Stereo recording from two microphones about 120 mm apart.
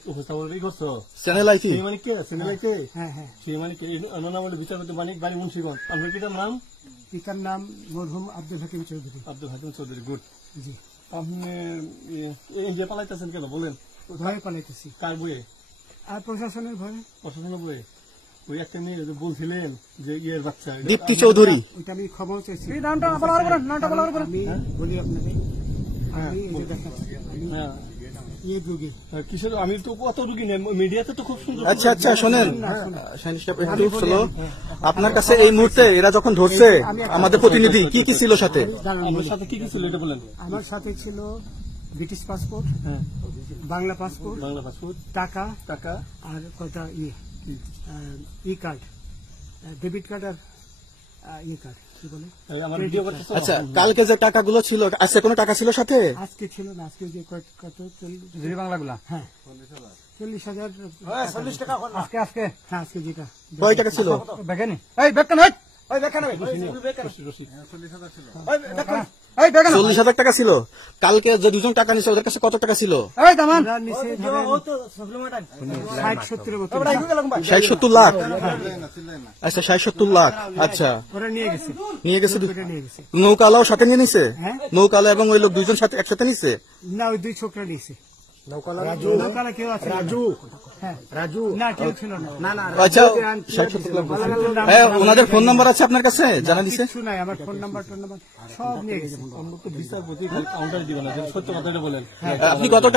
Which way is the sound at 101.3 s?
45° left (ahead or behind).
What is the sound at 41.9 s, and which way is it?
Speech, 25° left (ahead or behind).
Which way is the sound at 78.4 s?
Centre (ahead or behind).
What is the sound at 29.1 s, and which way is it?
Speech, 45° left (ahead or behind).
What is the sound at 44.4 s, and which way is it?
Speech, 40° left (ahead or behind).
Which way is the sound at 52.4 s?
45° left (ahead or behind).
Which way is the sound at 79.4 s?
35° left (ahead or behind).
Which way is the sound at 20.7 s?
40° left (ahead or behind).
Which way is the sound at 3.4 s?
45° left (ahead or behind).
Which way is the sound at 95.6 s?
35° left (ahead or behind).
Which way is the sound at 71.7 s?
35° left (ahead or behind).